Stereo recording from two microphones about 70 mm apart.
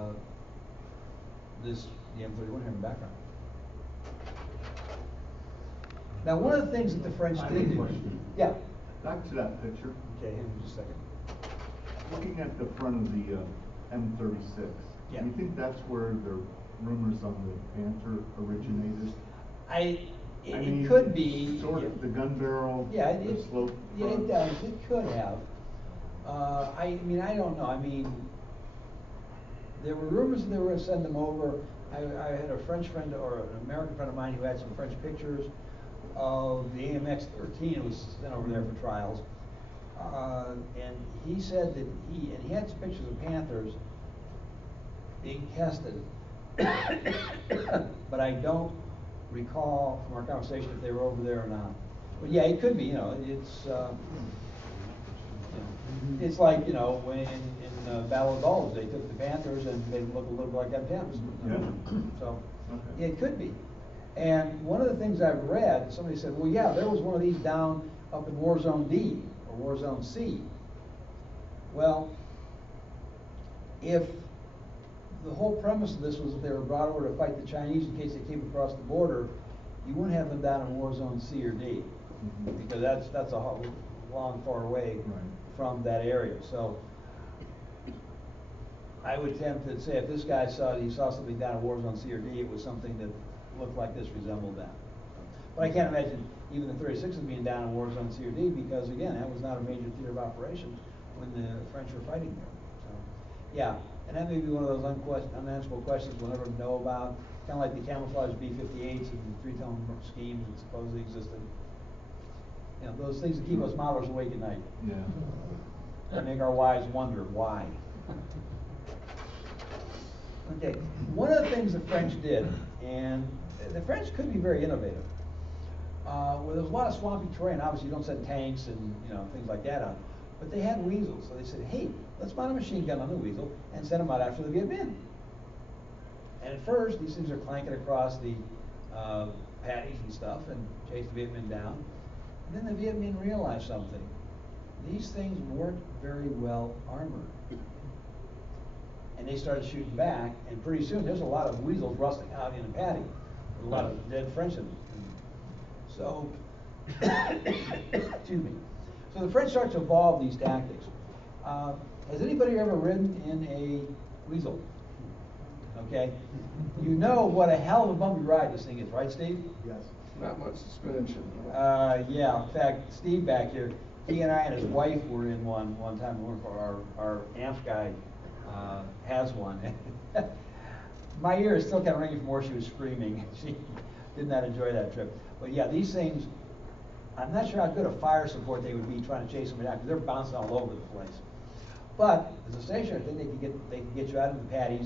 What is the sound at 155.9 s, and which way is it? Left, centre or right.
A man's voice, centre.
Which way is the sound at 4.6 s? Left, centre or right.
Centre.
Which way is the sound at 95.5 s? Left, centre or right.
Centre.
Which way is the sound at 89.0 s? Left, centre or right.
Centre.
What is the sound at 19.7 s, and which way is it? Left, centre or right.
A man's voice, centre.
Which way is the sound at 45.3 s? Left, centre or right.
Centre.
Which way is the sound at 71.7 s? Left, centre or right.
Centre.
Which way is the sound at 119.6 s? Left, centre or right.
Centre.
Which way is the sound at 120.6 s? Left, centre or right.
Centre.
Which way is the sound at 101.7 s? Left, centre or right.
Centre.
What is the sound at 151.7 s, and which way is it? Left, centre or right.
A man's voice, centre.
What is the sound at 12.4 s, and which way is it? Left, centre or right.
Speech, centre.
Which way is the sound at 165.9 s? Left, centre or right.
Centre.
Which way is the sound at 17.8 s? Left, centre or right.
Right.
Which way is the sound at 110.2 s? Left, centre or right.
Centre.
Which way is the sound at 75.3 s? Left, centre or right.
Centre.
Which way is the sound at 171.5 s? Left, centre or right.
Centre.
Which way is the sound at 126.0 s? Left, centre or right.
Centre.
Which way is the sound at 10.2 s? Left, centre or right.
Centre.